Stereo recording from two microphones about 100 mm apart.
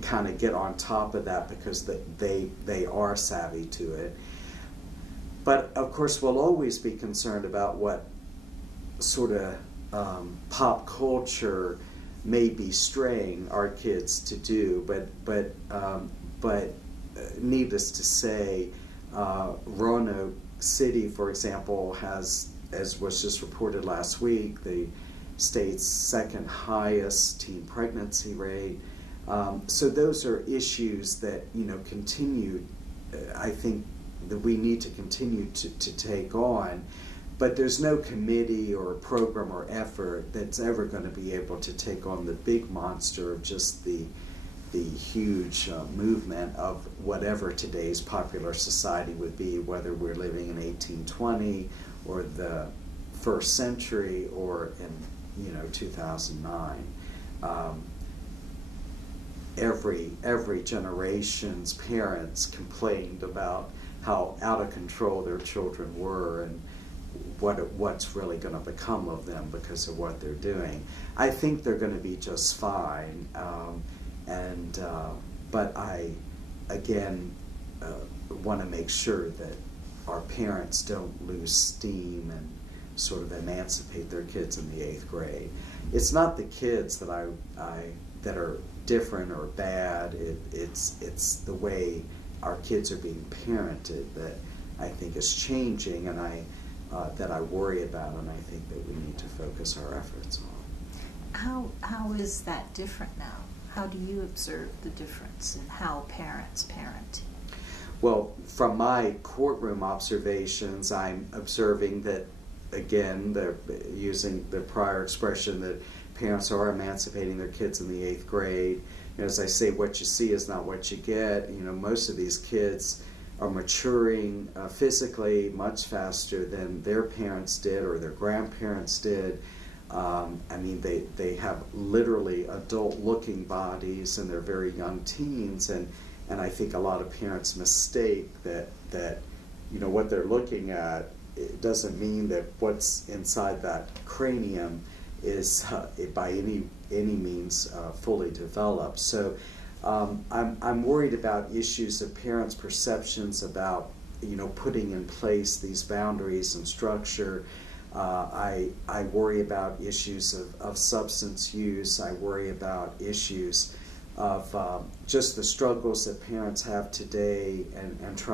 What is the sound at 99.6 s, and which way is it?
Speech, 35° right (ahead or behind).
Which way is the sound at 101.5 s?
30° left (ahead or behind).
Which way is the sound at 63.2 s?
35° right (ahead or behind).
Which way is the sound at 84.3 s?
35° right (ahead or behind).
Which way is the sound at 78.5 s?
35° right (ahead or behind).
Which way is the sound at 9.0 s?
35° right (ahead or behind).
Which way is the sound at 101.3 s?
30° left (ahead or behind).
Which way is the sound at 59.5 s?
35° right (ahead or behind).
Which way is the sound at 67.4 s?
35° right (ahead or behind).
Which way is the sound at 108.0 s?
35° right (ahead or behind).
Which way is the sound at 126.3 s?
35° right (ahead or behind).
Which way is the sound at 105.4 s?
30° left (ahead or behind).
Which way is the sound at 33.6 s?
35° right (ahead or behind).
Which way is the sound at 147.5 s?
30° right (ahead or behind).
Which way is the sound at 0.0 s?
35° right (ahead or behind).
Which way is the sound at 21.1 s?
35° right (ahead or behind).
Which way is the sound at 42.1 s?
30° right (ahead or behind).